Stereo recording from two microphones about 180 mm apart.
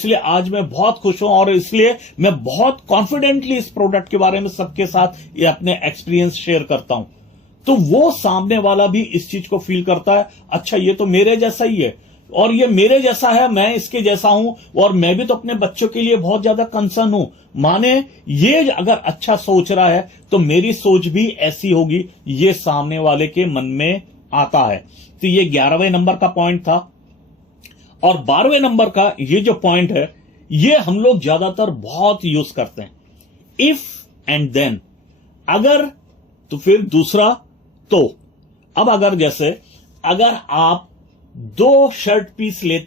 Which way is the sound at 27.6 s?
35° left (ahead or behind).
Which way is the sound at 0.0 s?
40° left (ahead or behind).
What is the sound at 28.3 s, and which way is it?
Speech, 40° left (ahead or behind).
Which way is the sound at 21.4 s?
40° left (ahead or behind).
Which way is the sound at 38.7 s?
40° left (ahead or behind).